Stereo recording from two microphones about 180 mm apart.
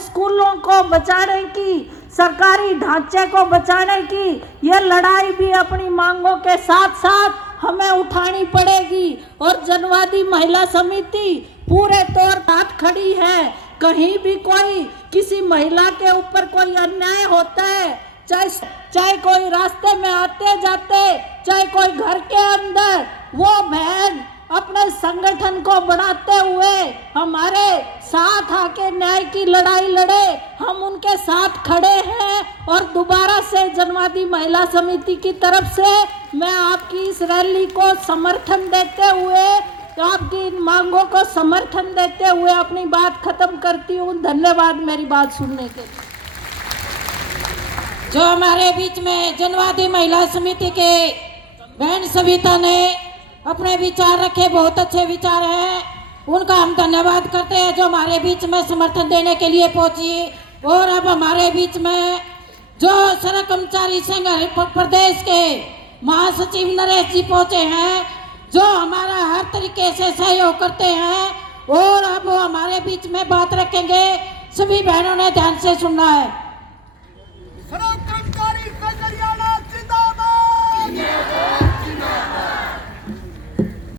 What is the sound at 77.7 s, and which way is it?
Vehicle, 25° right (ahead or behind).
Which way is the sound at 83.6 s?
10° right (ahead or behind).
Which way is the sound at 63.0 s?
30° right (ahead or behind).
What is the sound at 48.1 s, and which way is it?
A man's voice, 30° right (ahead or behind).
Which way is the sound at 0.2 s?
20° left (ahead or behind).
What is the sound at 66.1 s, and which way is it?
A woman's voice, 25° right (ahead or behind).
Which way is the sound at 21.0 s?
30° right (ahead or behind).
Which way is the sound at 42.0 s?
25° right (ahead or behind).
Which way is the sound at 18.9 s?
40° right (ahead or behind).